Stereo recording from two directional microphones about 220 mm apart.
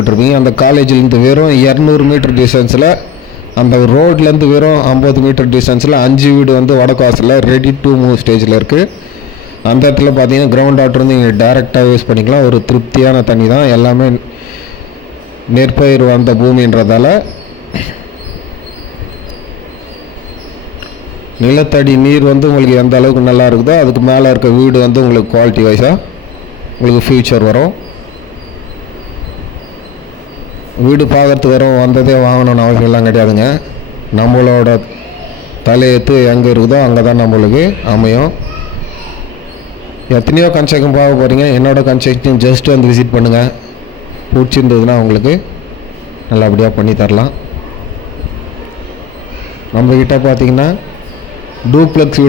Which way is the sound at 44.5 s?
40° left (ahead or behind).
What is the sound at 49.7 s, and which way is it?
A man's voice, 40° left (ahead or behind).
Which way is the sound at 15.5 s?
40° left (ahead or behind).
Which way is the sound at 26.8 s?
40° left (ahead or behind).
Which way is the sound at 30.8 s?
45° left (ahead or behind).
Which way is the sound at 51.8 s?
40° left (ahead or behind).